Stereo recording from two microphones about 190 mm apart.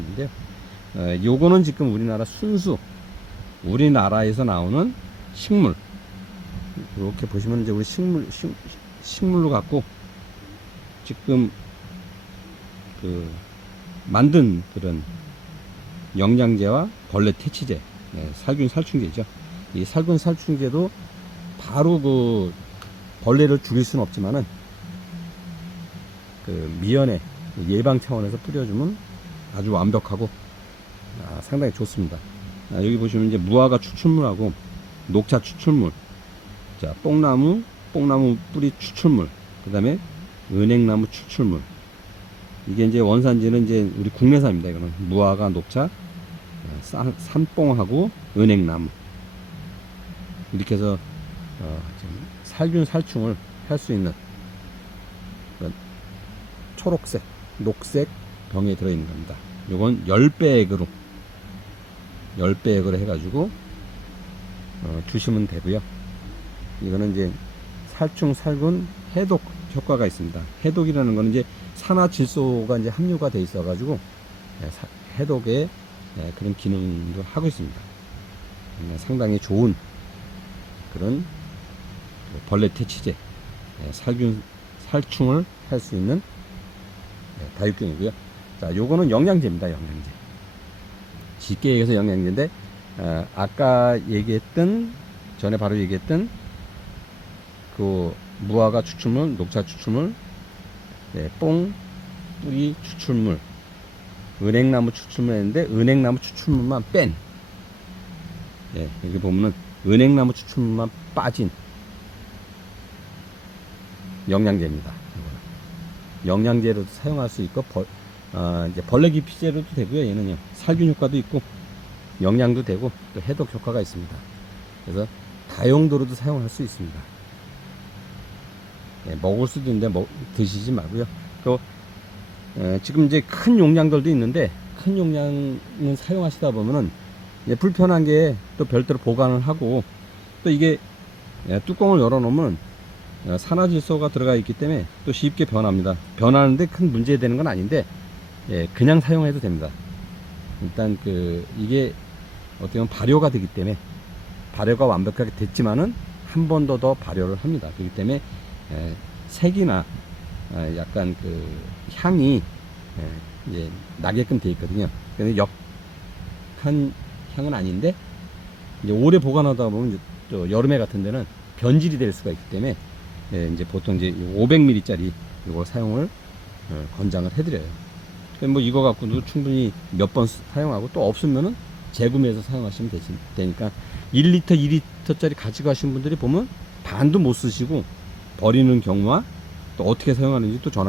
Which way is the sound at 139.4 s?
30° right (ahead or behind).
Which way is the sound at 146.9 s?
10° right (ahead or behind).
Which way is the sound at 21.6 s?
25° right (ahead or behind).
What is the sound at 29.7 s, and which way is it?
Speech, 30° right (ahead or behind).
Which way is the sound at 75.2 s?
20° right (ahead or behind).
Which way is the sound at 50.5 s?
35° right (ahead or behind).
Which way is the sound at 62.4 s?
30° right (ahead or behind).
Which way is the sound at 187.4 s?
20° right (ahead or behind).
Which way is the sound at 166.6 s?
30° right (ahead or behind).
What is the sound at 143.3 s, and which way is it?
Speech, 25° right (ahead or behind).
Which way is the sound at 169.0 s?
35° right (ahead or behind).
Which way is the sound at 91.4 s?
30° right (ahead or behind).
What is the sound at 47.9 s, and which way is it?
Speech, 40° right (ahead or behind).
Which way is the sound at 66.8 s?
15° right (ahead or behind).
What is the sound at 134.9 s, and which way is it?
Speech, 30° right (ahead or behind).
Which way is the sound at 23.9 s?
15° right (ahead or behind).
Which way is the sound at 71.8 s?
35° right (ahead or behind).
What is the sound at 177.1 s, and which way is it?
Speech, 20° right (ahead or behind).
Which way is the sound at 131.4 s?
10° right (ahead or behind).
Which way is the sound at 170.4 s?
5° right (ahead or behind).